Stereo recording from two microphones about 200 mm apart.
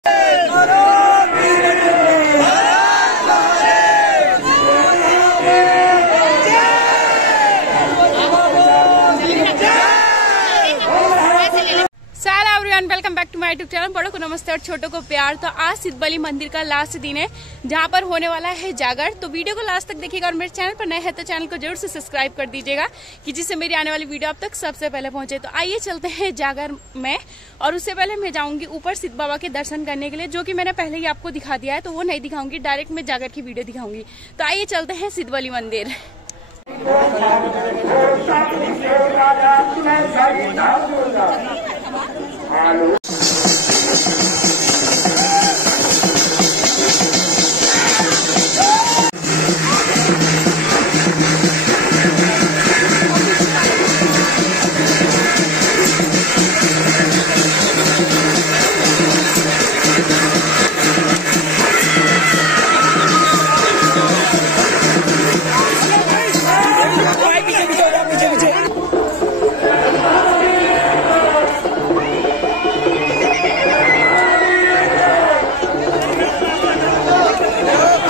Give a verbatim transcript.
Welcome back to my YouTube channel. बड़ों को नमस्ते और छोटों को प्यार। तो आज सिद्धबली मंदिर का लास्ट दिन है जहां पर होने वाला है जागर। तो वीडियो को लास्ट तक देखिएगा और मेरे चैनल पर नए हैं तो चैनल को जरूर से सब्सक्राइब कर दीजिएगा कि जिससे मेरी आने वाली वीडियो आप तक सबसे पहले पहुंचे। तो आइए चलते हैं जागर में, और उससे पहले मैं जाऊंगी ऊपर सिद्ध बाबा के दर्शन करने के लिए, जो कि मैंने पहले ही आपको दिखा दिया है, तो वो नहीं दिखाऊंगी, डायरेक्ट मैं जागर की वीडियो दिखाऊंगी। तो आइए चलते हैं सिद्धबली मंदिर।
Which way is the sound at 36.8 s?
30° right (ahead or behind).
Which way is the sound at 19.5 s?
Centre (ahead or behind).